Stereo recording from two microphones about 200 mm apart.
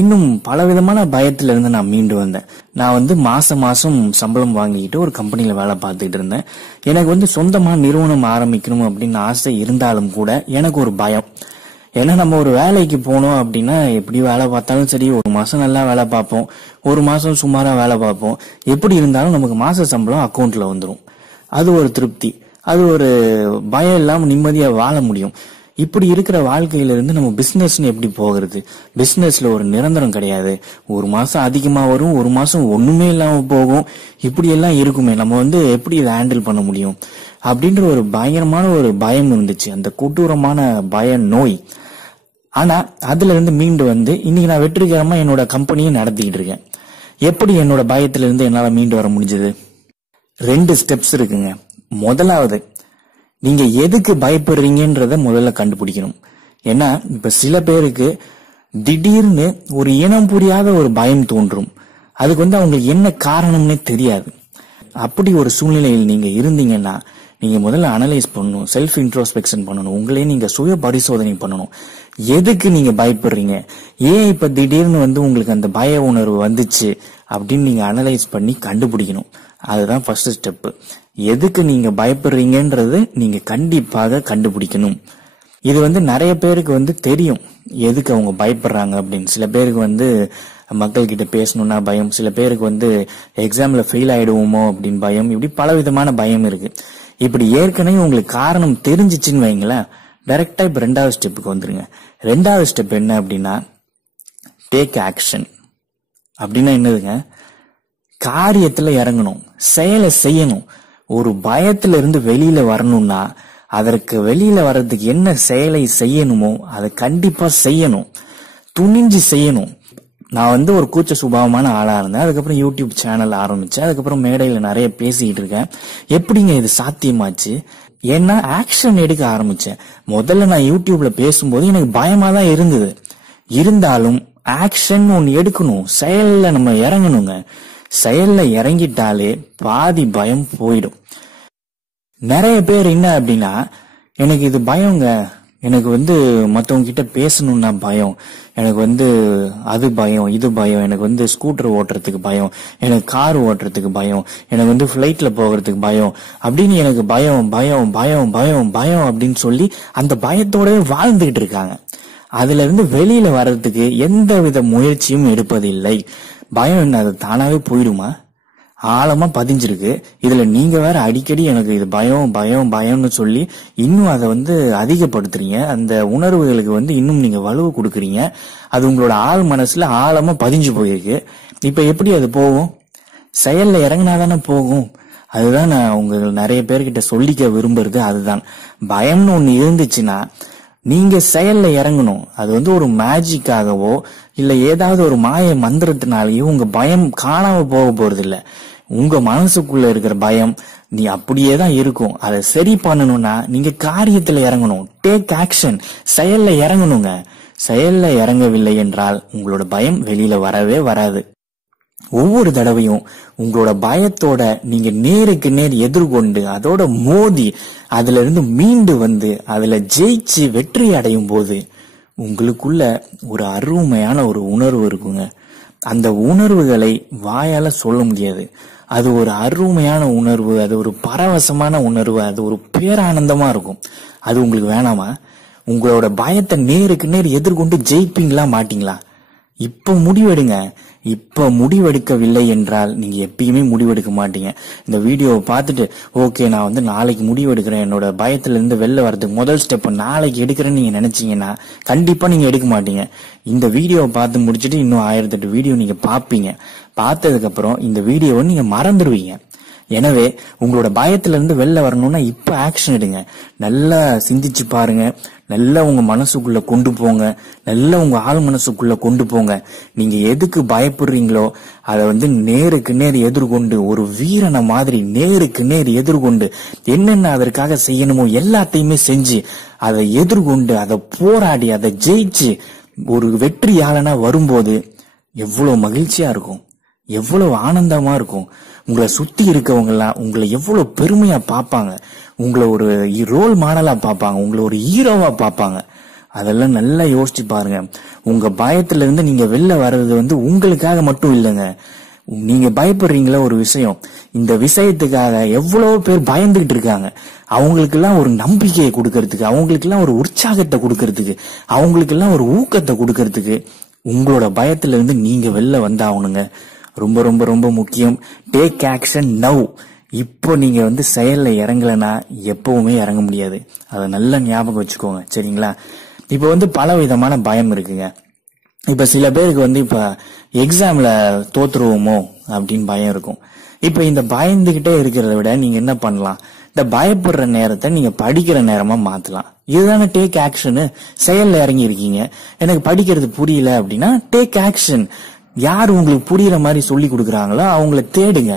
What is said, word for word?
இன்னும் பல விதமான பயத்துல இருந்து நான் மீண்டு வந்தேன். நான் வந்து மாசம் மாசம் சம்பளம் வாங்கிட்டு ஒரு கம்பெனில வேலை பார்த்துட்டு இருந்தேன். எனக்கு வந்து சொந்தமா நிறுவனம் ஆரம்பிக்கணும் அப்படின்னு ஆசை இருந்தாலும் கூட எனக்கு ஒரு பயம். ஏன்னா நம்ம ஒரு வேலைக்கு போனோம் அப்படின்னா எப்படி வேலை பார்த்தாலும் சரி, ஒரு மாசம் நல்லா வேலை பார்ப்போம், ஒரு மாசம் சுமாரா வேலை பார்ப்போம், எப்படி இருந்தாலும் நமக்கு மாச சம்பளம் அக்கௌண்ட்ல வந்துடும். அது ஒரு திருப்தி, அது ஒரு பயம் இல்லாம நிம்மதியா வாழ முடியும். இப்படி இருக்கிற வாழ்க்கையில இருந்து நம்ம பிசினஸ்ன்னு எப்படி போகிறது? பிசினஸ்ல ஒரு நிரந்தரம் கிடையாது. ஒரு மாசம் அதிகமா வரும், ஒரு மாசம் ஒண்ணுமே இல்லாம போகும். இப்படி எல்லாம் இருக்குமே, நம்ம வந்து எப்படி இதை ஹேண்டில் பண்ண முடியும் அப்படின்ற ஒரு பயங்கரமான ஒரு பயம் இருந்துச்சு, அந்த கொடூரமான பய நோய். ஆனா அதுல இருந்து மீண்டு வந்து இன்னைக்கு நான் வெற்றிகரமா என்னோட கம்பெனியை நடத்திக்கிட்டு இருக்கேன். எப்படி என்னோட பயத்துல இருந்து என்னால மீண்டு வர முடிஞ்சது? ரெண்டு ஸ்டெப்ஸ் இருக்குங்க. முதலாவது, நீங்க எதுக்கு பயப்படுறீங்கன்றத முதல்ல கண்டுபிடிக்கணும். ஏன்னா இப்ப சில பேருக்கு திடீர்னு ஒரு இனம் புரியாத ஒரு பயம் தோன்றும். அதுக்கு வந்து அவங்களுக்கு என்ன காரணம்னே தெரியாது. அப்படி ஒரு சூழ்நிலையில் நீங்க இருந்தீங்கன்னா நீங்க முதல்ல அனலைஸ் பண்ணணும், செல்ஃப் இன்ட்ரோஸ்பெக்ஷன் பண்ணணும், உங்களே நீங்க சுய பரிசோதனை பண்ணணும். எதுக்கு நீங்க பயப்படுறீங்க, ஏன் இப்ப திடீர்னு வந்து உங்களுக்கு அந்த பய உணர்வு வந்துச்சு அப்படின்னு நீங்க அனலைஸ் பண்ணி கண்டுபிடிக்கணும். அதுதான் ஃபர்ஸ்ட் ஸ்டெப். எதுக்கு நீங்க பயப்படுறீங்கன்றது நீங்க கண்டிப்பாக கண்டுபிடிக்கணும். இது வந்து நிறைய பேருக்கு வந்து தெரியும் எதுக்கு அவங்க பயப்படுறாங்க அப்படின்னு. சில பேருக்கு வந்து மக்கள் கிட்ட பேசணும்னா பயம், சில பேருக்கு வந்து எக்ஸாம்ல ஃபெயில் ஆயிடுவோமோ அப்படின்னு பயம், இப்படி பல விதமான பயம் இருக்கு. இப்படி ஏற்கனவே உங்களுக்கு காரணம் தெரிஞ்சிச்சுன்னு வைங்களேன், டைரக்டா இப்ப ரெண்டாவது ஸ்டெப்புக்கு வந்துருங்க. ரெண்டாவது ஸ்டெப் என்ன அப்படின்னா, டேக் ஆக்ஷன். அப்படின்னா என்னதுங்க? காரியத்துல இறங்கணும், செயலை செய்யணும். ஒரு பயத்துல இருந்து வெளியில வரணும்னா அதற்கு வெளியில வர்றதுக்கு என்ன செயலை செய்யணுமோ அதை கண்டிப்பா செய்யணும், துணிஞ்சு செய்யணும். நான் வந்து ஒரு கூச்ச சுபாவமான ஆளா இருந்தேன். அதுக்கப்புறம் யூடியூப் சேனல் ஆரம்பிச்சேன். அதுக்கப்புறம் மேடையில நிறைய பேசிக்கிட்டு இருக்கேன். எப்படிங்க இது சாத்தியமாச்சு? ஏன்னா ஆக்ஷன் எடுக்க ஆரம்பிச்சேன். முதல்ல நான் யூடியூப்ல பேசும்போது எனக்கு பயமா தான் இருந்தது. இருந்தாலும் ஆக்ஷன் ஒன்னு எடுக்கணும், செயல்ல நம்ம இறங்கணுங்க. செயல்ல இறங்கிட்டாலே பாதி பயம் போயிடும். நிறைய பேர் என்ன அப்படின்னா, எனக்கு இது பயங்க, எனக்கு வந்து மத்தவங்க கிட்ட பேசணும்னா பயம், எனக்கு வந்து அது பயம், இது பயம், எனக்கு வந்து ஸ்கூட்டர் ஓட்டுறதுக்கு பயம், எனக்கு கார் ஓட்டுறதுக்கு பயம், எனக்கு வந்து பிளைட்ல போகிறதுக்கு பயம் அப்படின்னு எனக்கு பயம் பயம் பயம் பயம் பயம் அப்படின்னு சொல்லி அந்த பயத்தோடவே வாழ்ந்துகிட்டு இருக்காங்க. அதுல இருந்து வெளியில வர்றதுக்கு எந்த வித முயற்சியும் எடுப்பதில்லை. பயம் என்ன, அது தானாவே போயிடுமா? ஆழமா பதிஞ்சிருக்கு. இதுல நீங்க வேற அடிக்கடி எனக்கு இது பயம் பயம் பயம்னு சொல்லி இன்னும் அதை வந்து அதிகப்படுத்துறீங்க. அந்த உணர்வுகளுக்கு வந்து இன்னும் நீங்க வலுவு கொடுக்குறீங்க. அது உங்களோட ஆழ் மனசுல ஆழமா பதிஞ்சு போயிருக்கு. இப்ப எப்படி அது போகும்? செயல்ல இறங்கினாதானே போகும். அதுதான் நான் உங்க நிறைய பேர்கிட்ட சொல்லிக்க விரும்புறது. அதுதான் பயம்னு ஒண்ணு இருந்துச்சுன்னா நீங்க செயல்ல இறங்கணும். அது வந்து ஒரு மேஜிக்காகவோ இல்ல ஏதாவது ஒரு மாய மந்திரத்தினாலேயோ உங்க பயம் காணாம போக போறது இல்ல. உங்க மனசுக்குள்ள இருக்கிற பயம் நீ அப்படியே தான் இருக்கும். அதை சரி பண்ணணும்னா நீங்க காரியத்துல இறங்கணும். டேக் ஆக்ஷன், செயல்ல இறங்கணுங்க. செயல்ல இறங்கவில்லை என்றால் உங்களோட பயம் வெளியில வரவே வராது. ஒவ்வொரு தடவையும் உங்களோட பயத்தோட நீங்க நேருக்கு நேர் எதிர்கொண்டு அதோட மோதி அதுல இருந்து மீண்டு வந்து அதுல ஜெயிச்சு வெற்றி அடையும் போது உங்களுக்குள்ள ஒரு அருமையான ஒரு உணர்வு இருக்குங்க. அந்த உணர்வுகளை வாயால சொல்ல முடியாது. அது ஒரு அருமையான உணர்வு, அது ஒரு பரவசமான உணர்வு, அது ஒரு பேரானந்தமா இருக்கும். அது உங்களுக்கு வேணாமா? உங்களோட பயத்தை நேருக்கு நேர் எதிர்கொண்டு ஜெயிப்பீங்களா மாட்டீங்களா? இப்ப முடிவெடுங்க. இப்ப முடிவெடுக்கவில்லை என்றால் நீங்க எப்பயுமே முடிவெடுக்க மாட்டீங்க. இந்த வீடியோவை பார்த்துட்டு ஓகே நான் வந்து நாளைக்கு முடிவெடுக்கிறேன், என்னோட பயத்துல இருந்து வெளில வரதுக்கு முதல் ஸ்டெப் நாளைக்கு எடுக்கிறேன்னு நீங்க நினைச்சீங்கன்னா கண்டிப்பா நீங்க எடுக்க மாட்டீங்க. இந்த வீடியோவை பார்த்து முடிச்சுட்டு இன்னும் ஆயிரத்தி எட்டு வீடியோ நீங்க பாப்பீங்க. பார்த்ததுக்கு அப்புறம் இந்த வீடியோவை நீங்க மறந்துடுவீங்க. எனவே உங்களோட பயத்துல இருந்து வெளில வரணும்னா இப்ப ஆக்ஷன் எடுங்க. நல்லா சிந்திச்சு பாருங்க, நல்லா உங்க மனசுக்குள்ள கொண்டு போங்க, நல்லா உங்க ஆள் மனசுக்குள்ள கொண்டு போங்க. நீங்க எதுக்கு பயப்படுறீங்களோ அதை வந்து நேருக்கு நேர் எதிர்கொண்டு ஒரு வீரனை மாதிரி நேருக்கு நேர் எதிர்கொண்டு என்னென்ன அதற்காக செய்யணுமோ எல்லாத்தையுமே செஞ்சு அதை எதிர்கொண்டு அதை போராடி அதை ஜெயிச்சு ஒரு வெற்றியாளனா வரும்போது எவ்வளவு மகிழ்ச்சியா இருக்கும், எவ்வளவு ஆனந்தமா இருக்கும். உங்களை சுத்தி இருக்கவங்க எல்லாம் உங்களை எவ்வளவு பெருமையா பாப்பாங்க, உங்களை ஒரு ரோல் மாடலா பாப்பாங்க, உங்களை ஒரு ஹீரோவா பாப்பாங்க. அதெல்லாம் நல்லா யோசிச்சு பாருங்க. உங்க பயத்துல இருந்து நீங்க வெளில வர்றது வந்து உங்களுக்காக மட்டும் இல்லைங்க. நீங்க பயப்படுறீங்களா ஒரு விஷயம், இந்த விஷயத்துக்காக எவ்வளவு பேர் பயந்துகிட்டு இருக்காங்க. அவங்களுக்கு எல்லாம் ஒரு நம்பிக்கையை கொடுக்கறதுக்கு, அவங்களுக்கு எல்லாம் ஒரு உற்சாகத்தை கொடுக்கறதுக்கு, அவங்களுக்கு எல்லாம் ஒரு ஊக்கத்தை கொடுக்கறதுக்கு உங்களோட பயத்துல இருந்து நீங்க வெளில வந்தாகணுங்க. ரொம்ப ரொம்ப ரொம்ப முக்கியம். Take action now. இப்போ நீங்க வந்து செயல்ல இறங்கலன்னா எப்பவுமே இறங்க முடியாது. அதை நல்லா ஞாபகம் வச்சுக்கோங்க, சரிங்களா? இப்ப வந்து பல விதமான பயம் இருக்குங்க. இப்ப சில பேருக்கு வந்து இப்ப எக்ஸாம்ல தோத்துருவோமோ அப்படின்னு பயம் இருக்கும். இப்ப இந்த பயந்துகிட்டே இருக்கிறத விட நீங்க என்ன பண்ணலாம், இந்த பயப்படுற நேரத்தை நீங்க படிக்கிற நேரமா மாத்தலாம். இதுதானே டேக் ஆக்ஷன். செயல்ல இறங்கி இருக்கீங்க, எனக்கு படிக்கிறது புரியல அப்படின்னா டேக் ஆக்ஷன். யார் உங்களுக்கு புரியுற மாதிரி சொல்லி கொடுக்குறாங்களோ அவங்கள தேடுங்க.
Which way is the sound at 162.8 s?
20° right (ahead or behind).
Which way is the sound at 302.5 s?
15° right (ahead or behind).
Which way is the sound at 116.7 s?
15° right (ahead or behind).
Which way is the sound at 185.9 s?
20° right (ahead or behind).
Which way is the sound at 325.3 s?
15° right (ahead or behind).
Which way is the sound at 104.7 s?
20° right (ahead or behind).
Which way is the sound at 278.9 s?
20° right (ahead or behind).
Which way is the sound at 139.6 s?
20° right (ahead or behind).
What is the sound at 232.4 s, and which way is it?
Speech, 25° right (ahead or behind).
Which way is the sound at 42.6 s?
20° right (ahead or behind).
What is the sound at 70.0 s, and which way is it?
A man's voice, 20° right (ahead or behind).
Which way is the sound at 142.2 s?
20° right (ahead or behind).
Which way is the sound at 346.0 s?
25° right (ahead or behind).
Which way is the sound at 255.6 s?
20° right (ahead or behind).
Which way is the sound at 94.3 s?
25° right (ahead or behind).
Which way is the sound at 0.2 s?
15° right (ahead or behind).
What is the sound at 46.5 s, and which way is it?
Speech, 20° right (ahead or behind).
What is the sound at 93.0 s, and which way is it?
A man's voice, 20° right (ahead or behind).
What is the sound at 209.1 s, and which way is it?
A man's voice, 20° right (ahead or behind).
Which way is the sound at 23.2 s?
20° right (ahead or behind).